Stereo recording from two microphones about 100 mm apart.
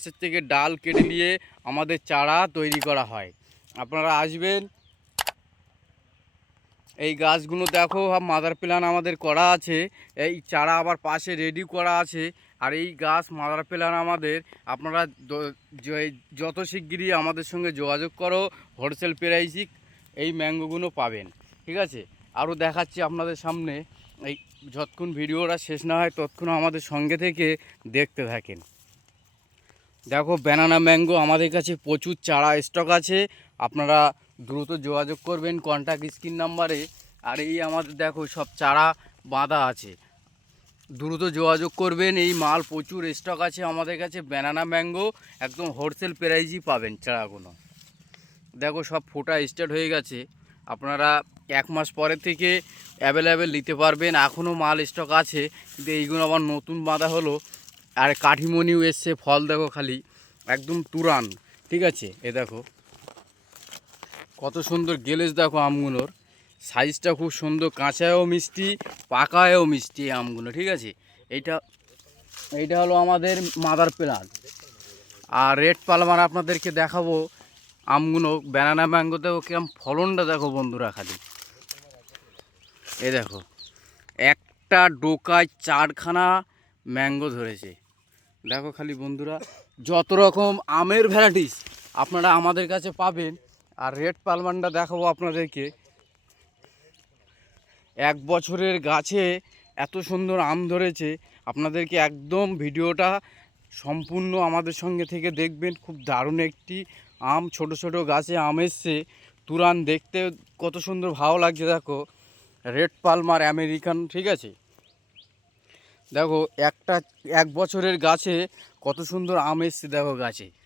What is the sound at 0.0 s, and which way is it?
Speech, 5° right (ahead or behind).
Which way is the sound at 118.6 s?
40° right (ahead or behind).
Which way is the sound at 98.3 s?
15° left (ahead or behind).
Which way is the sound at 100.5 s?
10° left (ahead or behind).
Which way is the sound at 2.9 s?
30° right (ahead or behind).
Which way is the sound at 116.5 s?
35° right (ahead or behind).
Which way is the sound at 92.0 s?
65° right (ahead or behind).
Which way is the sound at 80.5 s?
25° left (ahead or behind).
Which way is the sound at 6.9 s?
Centre (ahead or behind).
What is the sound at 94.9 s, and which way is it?
Speech, 25° right (ahead or behind).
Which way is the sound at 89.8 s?
45° right (ahead or behind).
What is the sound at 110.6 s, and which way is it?
A man's voice, 5° right (ahead or behind).